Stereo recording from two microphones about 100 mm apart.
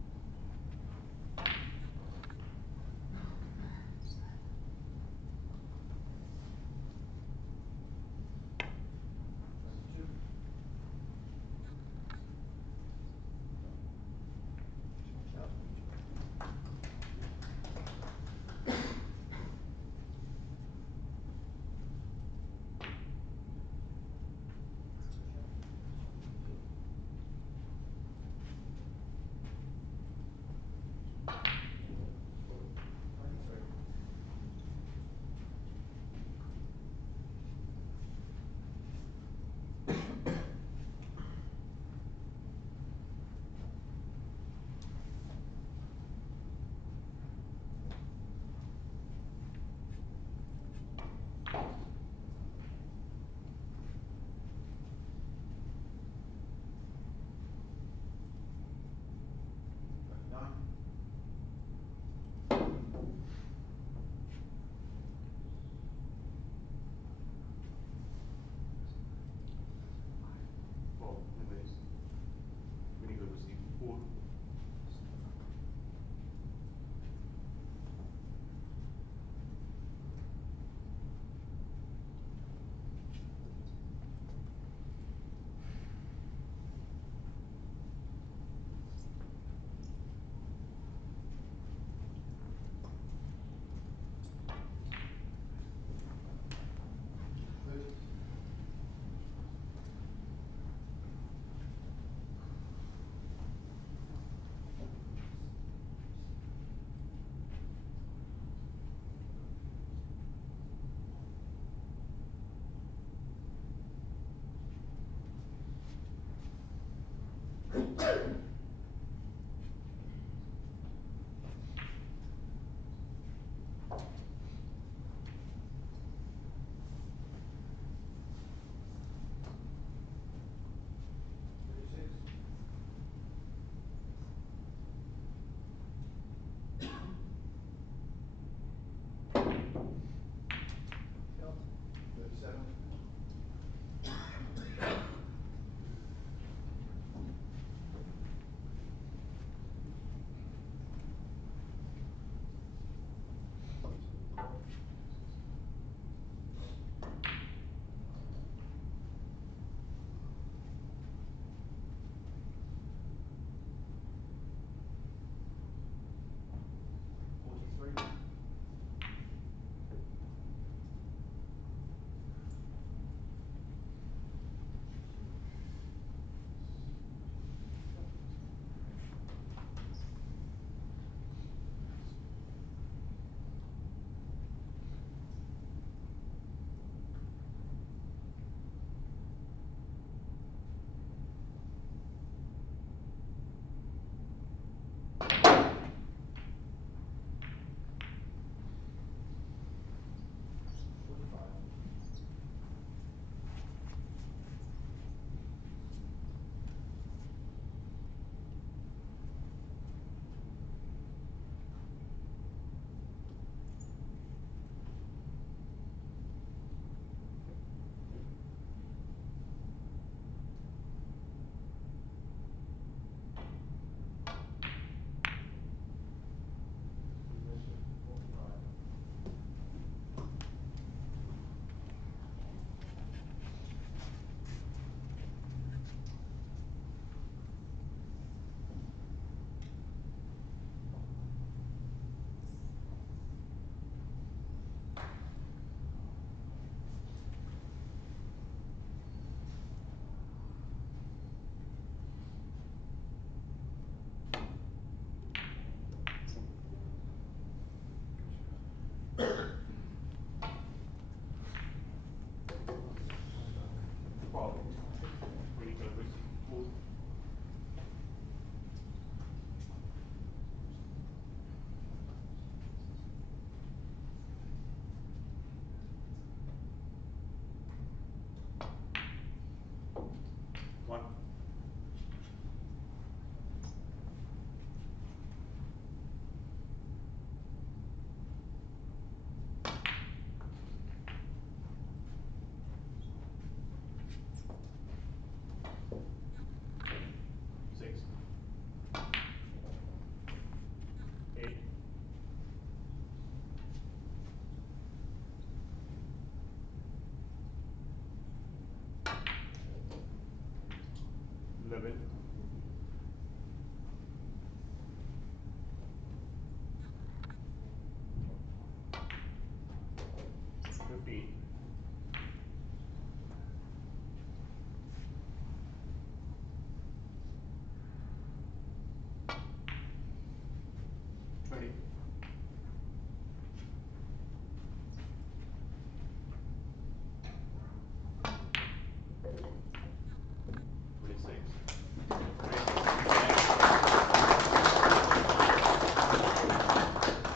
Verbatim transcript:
eleven, fifteen, twenty, twenty-six.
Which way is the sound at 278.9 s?
5° right (ahead or behind).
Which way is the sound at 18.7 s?
50° left (ahead or behind).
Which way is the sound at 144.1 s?
30° left (ahead or behind).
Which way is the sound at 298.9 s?
5° right (ahead or behind).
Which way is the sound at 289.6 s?
10° right (ahead or behind).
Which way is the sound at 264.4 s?
20° left (ahead or behind).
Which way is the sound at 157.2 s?
30° right (ahead or behind).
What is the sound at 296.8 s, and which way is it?
Thump, 30° right (ahead or behind).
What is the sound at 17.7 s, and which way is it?
Tap, 25° left (ahead or behind).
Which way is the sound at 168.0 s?
5° left (ahead or behind).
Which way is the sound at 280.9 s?
Centre (ahead or behind).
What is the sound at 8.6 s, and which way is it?
Tick-tock, centre (ahead or behind).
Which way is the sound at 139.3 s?
5° left (ahead or behind).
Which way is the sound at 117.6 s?
30° left (ahead or behind).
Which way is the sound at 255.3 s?
Centre (ahead or behind).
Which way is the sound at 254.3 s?
20° left (ahead or behind).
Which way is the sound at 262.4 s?
10° left (ahead or behind).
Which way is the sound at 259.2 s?
50° left (ahead or behind).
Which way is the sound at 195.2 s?
50° right (ahead or behind).